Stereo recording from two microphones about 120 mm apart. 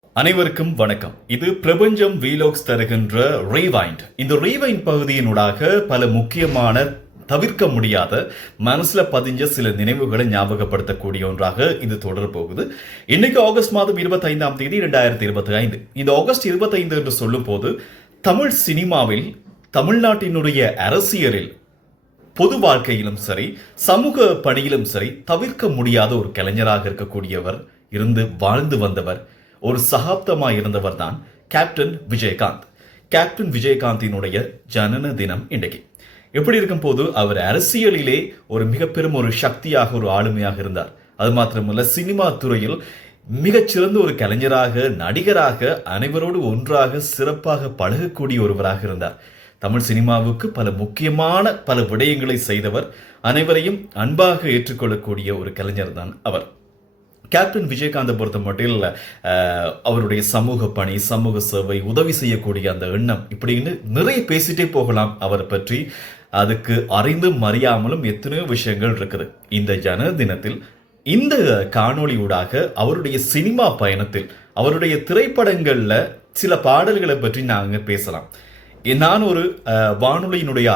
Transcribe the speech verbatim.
அனைவருக்கும் வணக்கம். இது பிரபஞ்சம் வீலாக்ஸ் தருகின்ற ரீவைண்ட். இந்த ரீவைண்ட் பகுதியினூடாக பல முக்கியமான தவிர்க்க முடியாத மனசுல பதிஞ்ச சில நினைவுகளை ஞாபகப்படுத்தக்கூடிய ஒன்றாக இது தொடர் போகுது. இன்னைக்கு ஆகஸ்ட் மாதம் இருபத்தி ஐந்தாம் தேதி இரண்டாயிரத்தி இருபத்தி ஐந்து. இந்த ஆகஸ்ட் இருபத்தி ஐந்து என்று சொல்லும் போது தமிழ் சினிமாவில், தமிழ்நாட்டினுடைய அரசியலில், பொது வாழ்க்கையிலும் சரி, சமூக பணியிலும் சரி தவிர்க்க முடியாத ஒரு கலைஞராக இருக்கக்கூடியவர், இருந்து வாழ்ந்து வந்தவர், ஒரு சகாப்தமாக இருந்தவர் தான் கேப்டன் விஜயகாந்த். கேப்டன் விஜயகாந்தினுடைய ஜனன தினம் இன்றைக்கு. எப்படி இருக்கும் போது அவர் அரசியலிலே ஒரு மிக பெரும் ஒரு சக்தியாக, ஒரு ஆளுமையாக இருந்தார். அது மாத்திரமல்ல, சினிமா துறையில் மிகச்சிறந்த ஒரு கலைஞராக, நடிகராக, அனைவரோடு ஒன்றாக சிறப்பாக பழகக்கூடிய ஒருவராக இருந்தார். தமிழ் சினிமாவுக்கு பல முக்கியமான பல விடயங்களை செய்தவர், அனைவரையும் அன்பாக ஏற்றுக்கொள்ளக்கூடிய ஒரு கலைஞர் தான் அவர். கேப்டன் விஜயகாந்தை பொறுத்த மட்டில் அவருடைய சமூக பணி, சமூக சேவை, உதவி செய்யக்கூடிய அந்த எண்ணம், இப்படின்னு நிறைய பேசிட்டே போகலாம் அவரை பற்றி. அதுக்கு அறிந்தும் அறியாமலும் எத்தனையோ விஷயங்கள் இருக்குது. இந்த ஜன தினத்தில் இந்த காணொளியூடாக அவருடைய சினிமா பயணத்தில், அவருடைய திரைப்படங்களில் சில பாடல்களை பற்றி நாங்கள் பேசலாம். நான் ஒரு வானொலியினுடைய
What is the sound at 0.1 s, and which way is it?
Speech, 10° left (ahead or behind).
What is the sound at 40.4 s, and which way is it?
A man's voice, 15° left (ahead or behind).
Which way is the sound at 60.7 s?
15° left (ahead or behind).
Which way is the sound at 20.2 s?
15° left (ahead or behind).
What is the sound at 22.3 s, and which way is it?
Speech, 15° left (ahead or behind).